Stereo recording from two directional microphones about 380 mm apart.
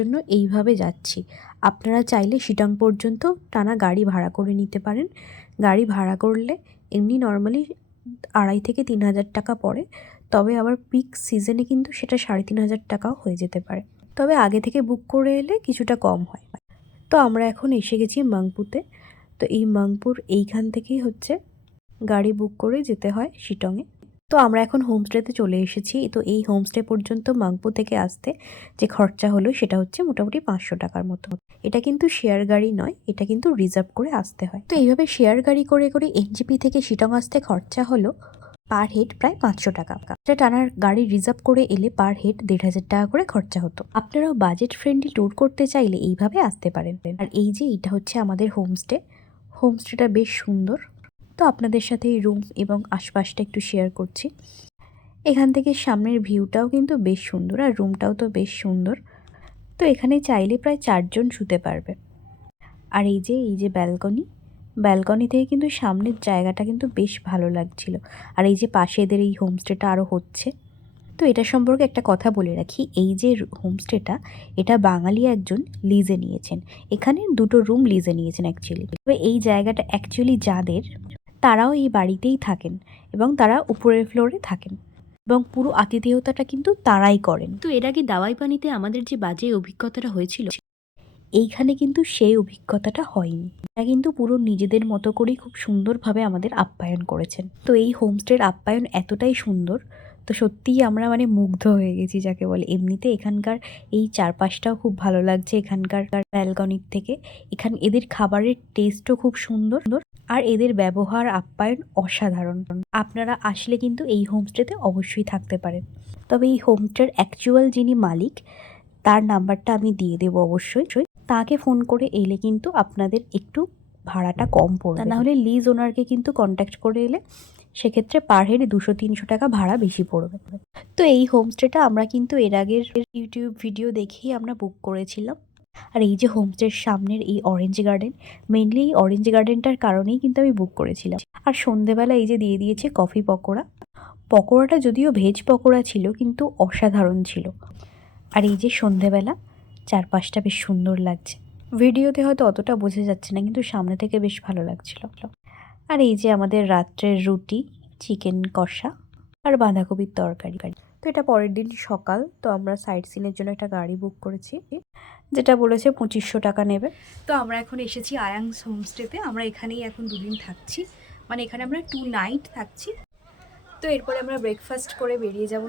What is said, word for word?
জন্য এইভাবে যাচ্ছি। আপনারা চাইলে শিটং পর্যন্ত টানা গাড়ি ভাড়া করে নিতে পারেন। গাড়ি ভাড়া করলে এমনি নর্মালি আড়াই থেকে তিন হাজার টাকা পড়ে, তবে আবার পিক সিজনে কিন্তু সেটা সাড়ে তিন হাজার টাকাও হয়ে যেতে পারে, তবে আগে থেকে বুক করে এলে কিছুটা কম হয়। তো আমরা এখন এসে গেছি মাংপুতে। তো এই মাংপুর এইখান থেকেই হচ্ছে গাড়ি বুক করে যেতে হয় শিটংয়ে। তো আমরা এখন হোমস্টেতে চলে এসেছি। তো এই হোমস্টে পর্যন্ত মাংপু থেকে আসতে যে খরচা হলো সেটা হচ্ছে মোটামুটি পাঁচশো টাকার মতো। এটা কিন্তু শেয়ার গাড়ি নয়, এটা কিন্তু রিজার্ভ করে আসতে হয়। তো এইভাবে শেয়ার গাড়ি করে করে এনজেপি থেকে শিটং আসতে খরচা হলো পার হেড প্রায় পাঁচশো টাকা। এটা টানার গাড়ি রিজার্ভ করে এলে পার হেড দেড় হাজার টাকা করে খরচা হতো। আপনারাও বাজেট ফ্রেন্ডলি ট্যুর করতে চাইলে এইভাবে আসতে পারেন। আর এই যে এটা হচ্ছে আমাদের হোমস্টে। হোমস্টেটা বেশ সুন্দর। তো আপনাদের সাথে এই রুম এবং আশপাশটা একটু শেয়ার করছি। এখান থেকে সামনের ভিউটাও কিন্তু বেশ সুন্দর, আর রুমটাও তো বেশ সুন্দর। তো এখানে চাইলে প্রায় চারজন শুতে পারবে। আর এই যে এই যে ব্যালকনি, ব্যালকনি থেকে কিন্তু সামনের জায়গাটা কিন্তু বেশ ভালো লাগছিল। আর এই যে পাশে এদের এই হোমস্টেটা আরও হচ্ছে। তো এটা সম্পর্কে একটা কথা বলে রাখি, এই যে হোমস্টেটা এটা বাঙালি একজন লিজে নিয়েছেন। এখানে দুটো রুম লিজে নিয়েছেন অ্যাকচুয়ালি। তবে এই জায়গাটা অ্যাকচুয়ালি যাদের, তারাও এই বাড়িতেই থাকেন এবং তারা উপরের ফ্লোরে থাকেন এবং পুরো আতিথেয়তাটা কিন্তু তারাই করেন। তো এর আগে দাওয়াই পানিতে আমাদের যে বাজে অভিজ্ঞতাটা হয়েছিল, এইখানে কিন্তু সেই অভিজ্ঞতাটা হয়নি। এটা কিন্তু পুরো নিজেদের মতো করেই খুব সুন্দরভাবে আমাদের আপ্যায়ন করেছেন। তো এই হোমস্টের আপ্যায়ন এতটাই সুন্দর, তো সত্যিই আমরা মানে মুগ্ধ হয়ে গেছি যাকে বলে। এমনিতে এখানকার এই চারপাশটাও খুব ভালো লাগছে এখানকার ব্যালকনির থেকে। এখান এদের খাবারের টেস্টও খুব সুন্দর, আর এদের ব্যবহার আপ্যায়ন অসাধারণ। আপনারা আসলে কিন্তু এই হোমস্টেতে অবশ্যই থাকতে পারেন। তবে এই হোমস্টের অ্যাকচুয়াল যিনি মালিক, তার নাম্বারটা আমি দিয়ে দেবো অবশ্যই। তাকে ফোন করে এলে কিন্তু আপনাদের একটু ভাড়াটা কম পড়বে। না হলে লিজ ওনারকে কিন্তু কন্ট্যাক্ট করে এলে সেক্ষেত্রে পার হেড দুশো তিনশো টাকা ভাড়া বেশি পড়বে। তো এই হোমস্টেটা আমরা কিন্তু এর আগের ইউটিউব ভিডিও দেখেই আমরা বুক করেছিলাম। আর এই যে হোমস্টের সামনের এই অরেঞ্জ গার্ডেন, মেনলি এই অরেঞ্জ গার্ডেনটার কারণেই কিন্তু আমি বুক করেছিলাম। আর সন্ধেবেলা এই যে দিয়ে দিয়েছে কফি পকোড়া। পকোড়াটা যদিও ভেজ পকোড়া ছিল, কিন্তু অসাধারণ ছিল। আর এই যে সন্ধেবেলা চারপাশটা বেশ সুন্দর লাগছে। ভিডিওতে হয়তো অতটা বোঝা যাচ্ছে না, কিন্তু সামনে থেকে বেশ ভালো লাগছিল। আর এই যে আমাদের রাত্রের রুটি, চিকেন কষা আর বাঁধাকপির তরকারি। তো এটা পরের দিন সকাল। তো আমরা সাইট সিনের জন্য একটা গাড়ি বুক করেছি, যেটা বলেছে পঁচিশশো টাকা নেবে। তো আমরা এখন এসেছি আয়াংস হোমস্টেতে। আমরা এখানেই এখন দুদিন থাকছি, মানে এখানে আমরা টু নাইট থাকছি। তো এরপরে আমরা ব্রেকফাস্ট করে বেরিয়ে যাব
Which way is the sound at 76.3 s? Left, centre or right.
Centre.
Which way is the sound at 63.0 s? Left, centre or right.
Centre.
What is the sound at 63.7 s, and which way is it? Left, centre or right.
A woman's voice, centre.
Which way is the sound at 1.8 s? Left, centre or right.
Centre.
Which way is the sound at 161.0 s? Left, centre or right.
Centre.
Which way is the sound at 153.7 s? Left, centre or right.
Centre.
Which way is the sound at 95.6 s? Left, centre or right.
Centre.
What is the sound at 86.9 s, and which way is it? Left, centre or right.
A woman's voice, centre.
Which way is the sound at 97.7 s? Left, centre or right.
Centre.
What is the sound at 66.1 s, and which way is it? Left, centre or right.
A woman's voice, centre.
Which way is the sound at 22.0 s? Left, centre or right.
Centre.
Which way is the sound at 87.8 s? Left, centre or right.
Centre.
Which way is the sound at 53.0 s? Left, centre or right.
Centre.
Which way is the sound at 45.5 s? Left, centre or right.
Centre.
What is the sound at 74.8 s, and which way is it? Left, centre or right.
A woman's voice, centre.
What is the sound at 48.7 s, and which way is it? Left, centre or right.
A woman's voice, centre.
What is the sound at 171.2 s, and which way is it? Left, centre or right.
A woman's voice, centre.